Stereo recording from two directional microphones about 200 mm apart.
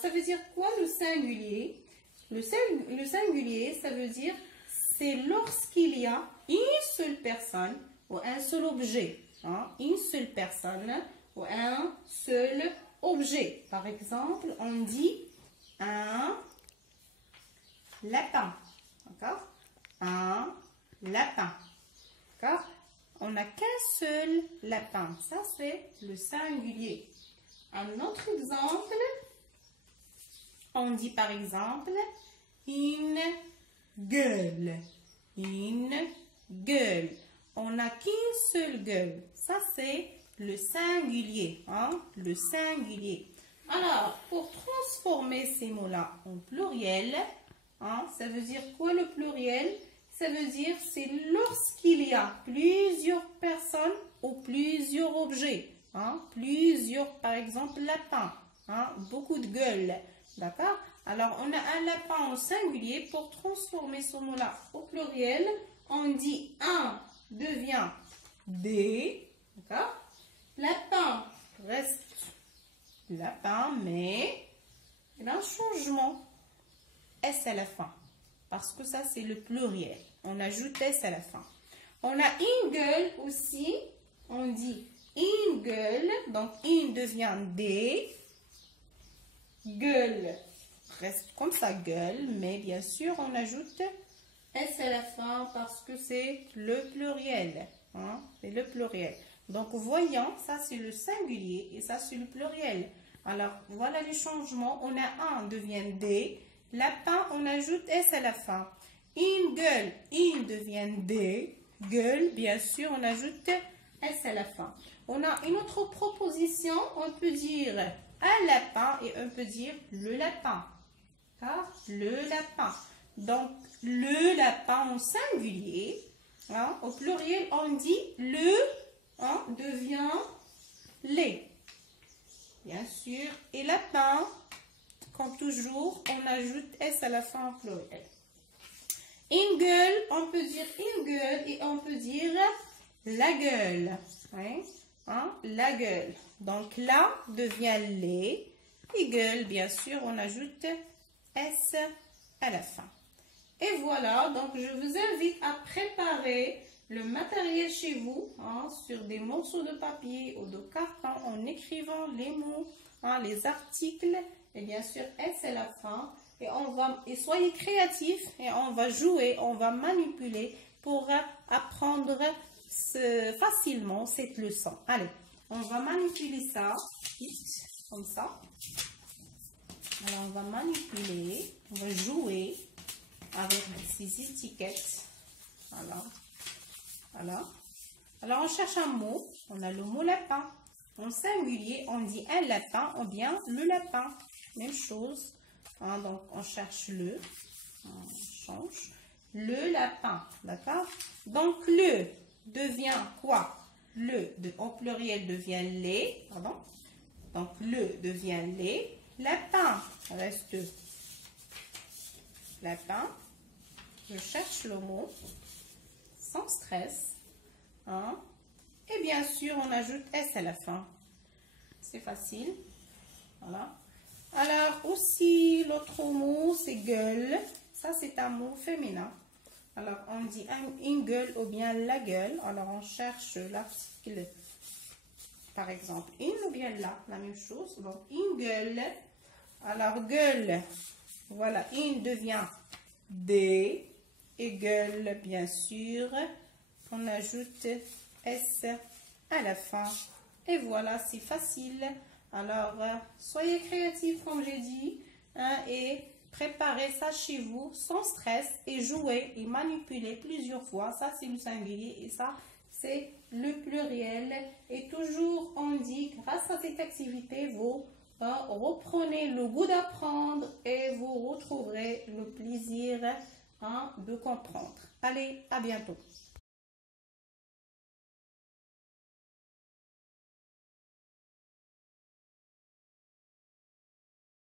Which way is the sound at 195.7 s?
40° right (ahead or behind).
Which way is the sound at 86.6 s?
55° right (ahead or behind).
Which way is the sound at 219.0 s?
50° right (ahead or behind).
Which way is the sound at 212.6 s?
50° right (ahead or behind).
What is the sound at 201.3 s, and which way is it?
A woman's voice, 45° right (ahead or behind).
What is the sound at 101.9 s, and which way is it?
A woman's voice, 45° right (ahead or behind).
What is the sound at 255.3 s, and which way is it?
Speech, 50° right (ahead or behind).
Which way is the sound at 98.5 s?
55° right (ahead or behind).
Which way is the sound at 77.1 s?
35° right (ahead or behind).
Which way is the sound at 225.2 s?
55° right (ahead or behind).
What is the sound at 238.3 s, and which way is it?
A woman's voice, 35° right (ahead or behind).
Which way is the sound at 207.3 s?
45° right (ahead or behind).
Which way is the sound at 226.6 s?
50° right (ahead or behind).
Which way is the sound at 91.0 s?
45° right (ahead or behind).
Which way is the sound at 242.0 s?
45° right (ahead or behind).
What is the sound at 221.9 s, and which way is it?
A woman's voice, 35° right (ahead or behind).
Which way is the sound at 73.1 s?
35° right (ahead or behind).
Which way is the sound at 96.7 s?
40° right (ahead or behind).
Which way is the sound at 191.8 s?
45° right (ahead or behind).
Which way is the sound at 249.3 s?
45° right (ahead or behind).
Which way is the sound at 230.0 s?
45° right (ahead or behind).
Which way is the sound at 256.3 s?
40° right (ahead or behind).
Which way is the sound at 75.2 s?
55° right (ahead or behind).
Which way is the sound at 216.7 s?
45° right (ahead or behind).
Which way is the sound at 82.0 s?
55° right (ahead or behind).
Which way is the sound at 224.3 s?
55° right (ahead or behind).